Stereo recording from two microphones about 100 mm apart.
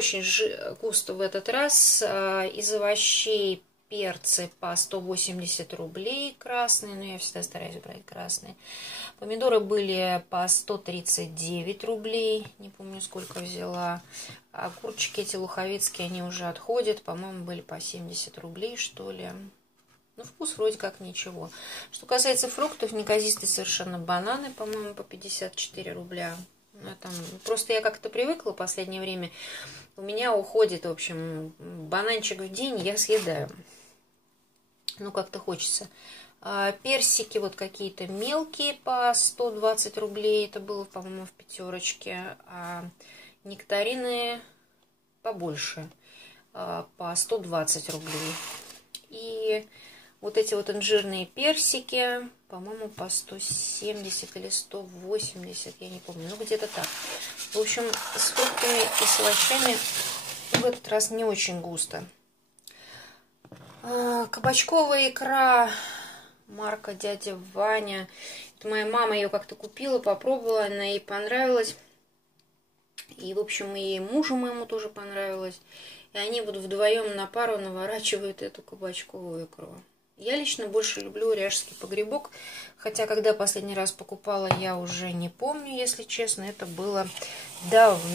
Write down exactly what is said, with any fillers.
Очень густо в этот раз. Из овощей перцы по сто восемьдесят рублей красные, но я всегда стараюсь брать красные. Помидоры были по сто тридцать девять рублей, не помню сколько взяла. А огурчики эти луховицкие, они уже отходят, по-моему, были по семьдесят рублей, что ли. Ну, вкус вроде как ничего. Что касается фруктов, неказистые совершенно бананы, по-моему, по пятьдесят четыре рубля. Там, просто я как-то привыкла в последнее время. У меня уходит, в общем, бананчик в день, я съедаю. Ну, как-то хочется. А персики вот какие-то мелкие по сто двадцать рублей. Это было, по-моему, в пятерочке. А нектарины побольше. А по сто двадцать рублей. И вот эти вот инжирные персики, по-моему, по сто семьдесят или сто восемьдесят, я не помню, ну где-то так. В общем, с фруктами и с овощами в этот раз не очень густо. Кабачковая икра, марка Дядя Ваня. Это моя мама ее как-то купила, попробовала, она ей понравилась. И, в общем, и мужу моему тоже понравилось. И они вот вдвоем на пару наворачивают эту кабачковую икру. Я лично больше люблю ряжский погребок, хотя когда последний раз покупала, я уже не помню, если честно, это было давно.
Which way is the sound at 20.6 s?
15° left (ahead or behind).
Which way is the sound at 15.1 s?
15° left (ahead or behind).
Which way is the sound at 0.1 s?
10° left (ahead or behind).